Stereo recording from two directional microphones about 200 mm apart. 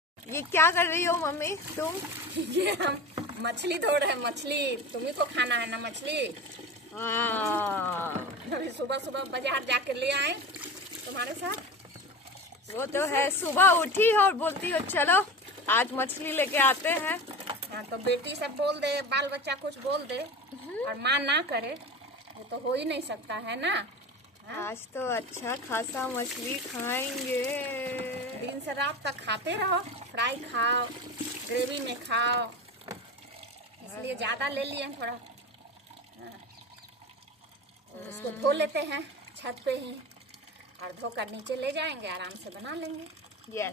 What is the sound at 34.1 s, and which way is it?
Speech, 60° right (ahead or behind).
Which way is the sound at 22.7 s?
60° right (ahead or behind).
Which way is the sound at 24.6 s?
10° left (ahead or behind).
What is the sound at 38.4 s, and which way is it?
Speech, 60° right (ahead or behind).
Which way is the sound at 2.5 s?
60° right (ahead or behind).